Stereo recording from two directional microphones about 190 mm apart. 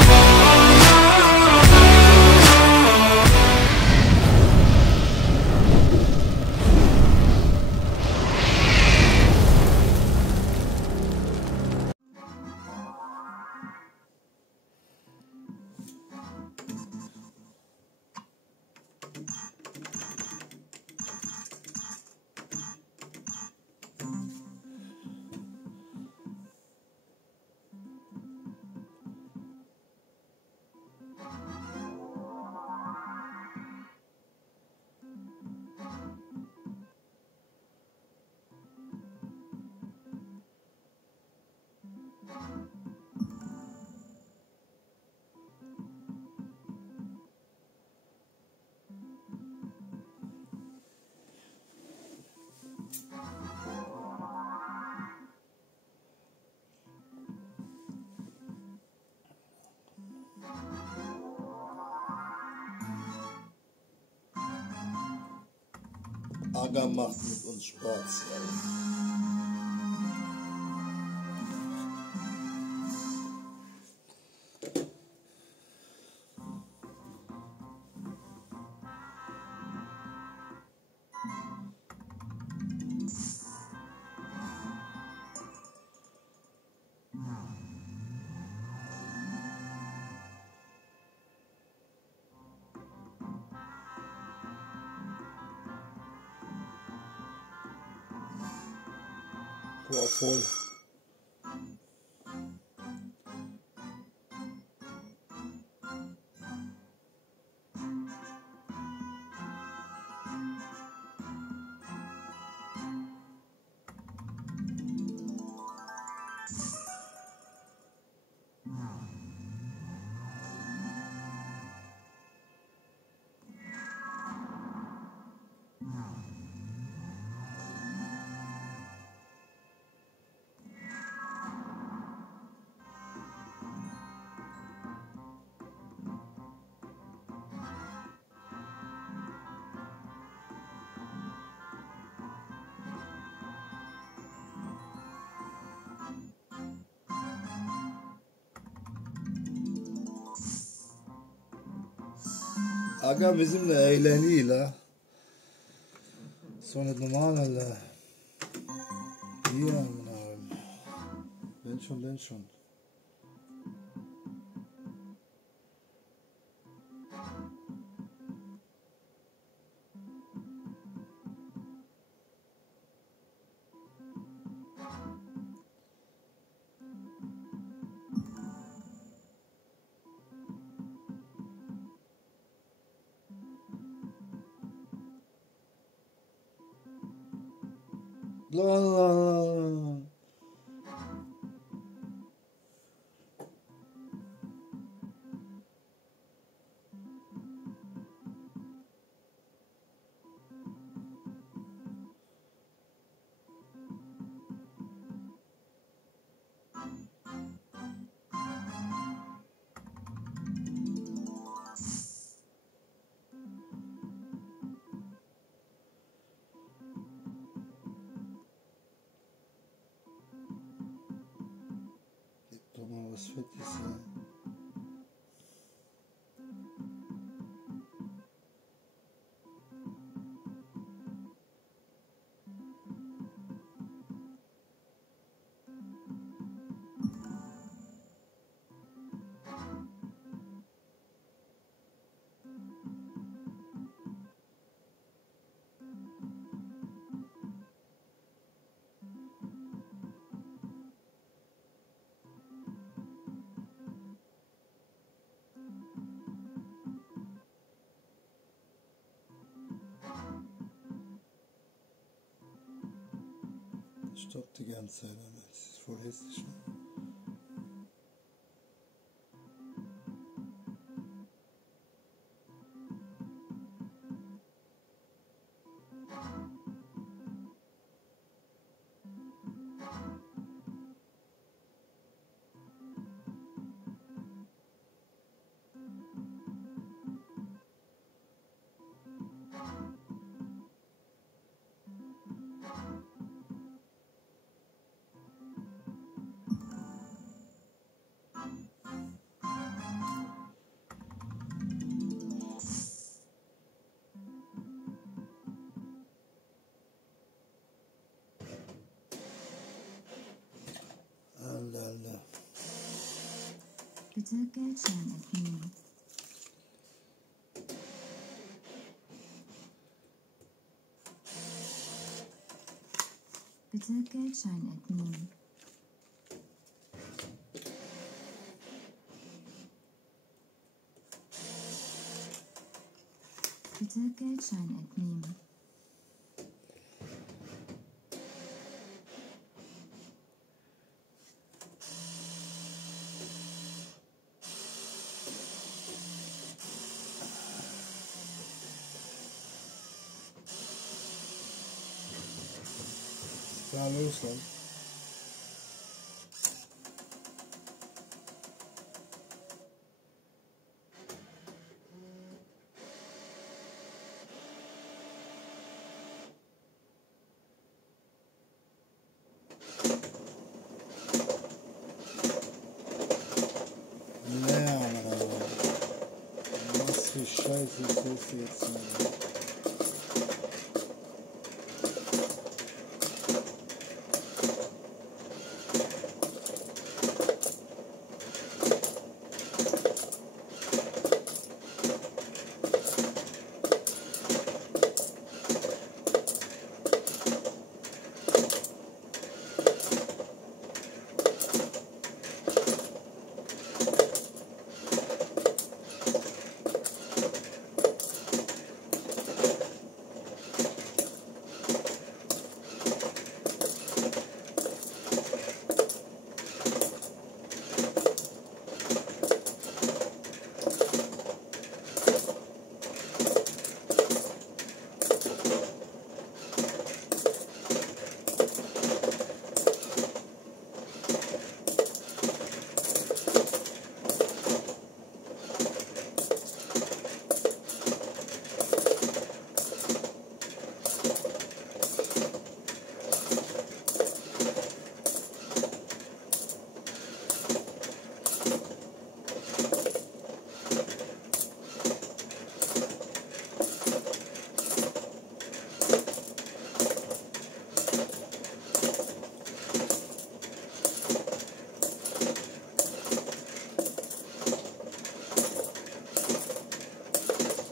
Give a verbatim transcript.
Agar macht mit uns Spaß. Boah, voll. Aga bizimle eğleniyor la. Sonra normal la. İyi amına. Ben schon, ben schon. Lan. Was wird das sein? Stop the ganze element for hässlich. Allah Allah. Bitte Geldschein entnehmen. Bitte Geldschein entnehmen. Bitte Geldschein entnehmen. Ja, los dann. Naja, was für Scheiße ist das jetzt?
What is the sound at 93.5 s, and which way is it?
Music, 10° right (ahead or behind).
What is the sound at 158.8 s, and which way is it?
Music, 5° left (ahead or behind).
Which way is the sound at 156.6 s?
65° left (ahead or behind).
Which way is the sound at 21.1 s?
10° right (ahead or behind).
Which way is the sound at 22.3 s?
Centre (ahead or behind).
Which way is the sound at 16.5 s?
5° left (ahead or behind).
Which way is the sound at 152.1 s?
5° left (ahead or behind).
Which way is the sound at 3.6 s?
Centre (ahead or behind).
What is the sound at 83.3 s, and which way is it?
Music, 10° right (ahead or behind).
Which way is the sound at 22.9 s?
Centre (ahead or behind).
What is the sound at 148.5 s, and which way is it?
Music, 5° left (ahead or behind).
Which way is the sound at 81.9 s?
5° left (ahead or behind).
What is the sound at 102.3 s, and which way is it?
Organ, 10° right (ahead or behind).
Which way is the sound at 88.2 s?
5° left (ahead or behind).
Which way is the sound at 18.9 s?
Centre (ahead or behind).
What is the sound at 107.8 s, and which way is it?
Music, 10° right (ahead or behind).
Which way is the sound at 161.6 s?
30° left (ahead or behind).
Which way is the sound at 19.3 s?
5° right (ahead or behind).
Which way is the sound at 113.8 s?
5° left (ahead or behind).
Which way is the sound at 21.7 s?
10° right (ahead or behind).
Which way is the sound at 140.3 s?
10° right (ahead or behind).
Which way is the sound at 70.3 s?
10° right (ahead or behind).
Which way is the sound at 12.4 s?
20° left (ahead or behind).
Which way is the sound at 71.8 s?
10° right (ahead or behind).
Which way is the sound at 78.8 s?
10° right (ahead or behind).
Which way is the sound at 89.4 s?
5° left (ahead or behind).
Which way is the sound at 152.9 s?
30° left (ahead or behind).